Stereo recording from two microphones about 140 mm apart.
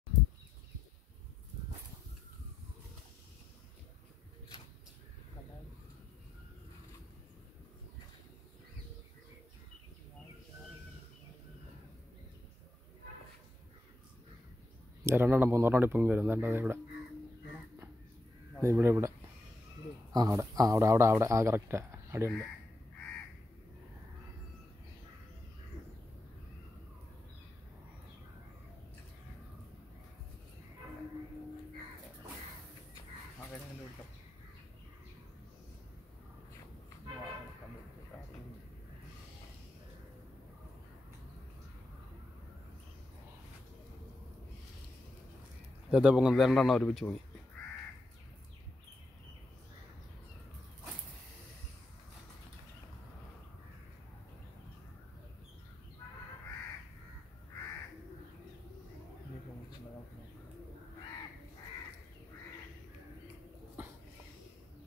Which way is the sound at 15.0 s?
15° right (ahead or behind).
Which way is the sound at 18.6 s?
20° right (ahead or behind).